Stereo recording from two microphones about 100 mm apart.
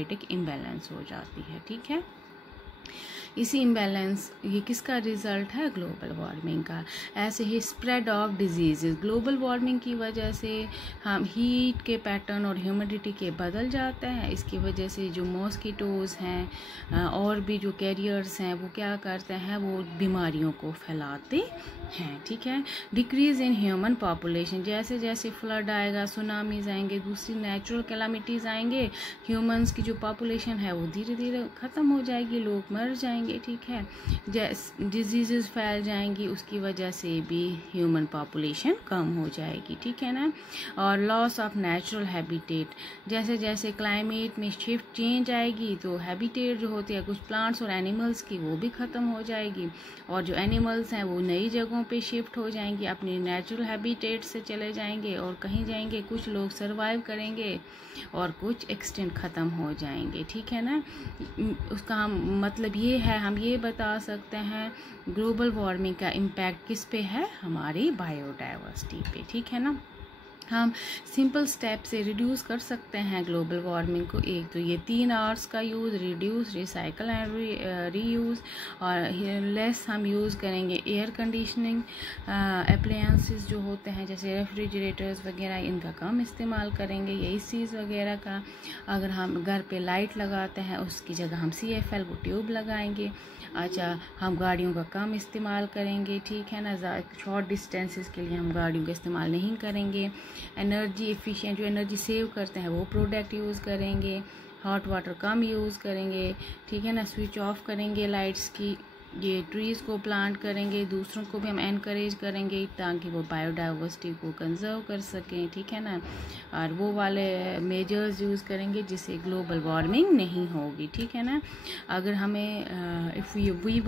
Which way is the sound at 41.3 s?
10° right (ahead or behind).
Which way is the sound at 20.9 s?
5° right (ahead or behind).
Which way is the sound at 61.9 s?
10° right (ahead or behind).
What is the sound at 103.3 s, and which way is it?
Speech, 20° right (ahead or behind).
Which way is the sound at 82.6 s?
15° right (ahead or behind).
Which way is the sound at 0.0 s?
5° right (ahead or behind).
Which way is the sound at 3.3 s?
5° right (ahead or behind).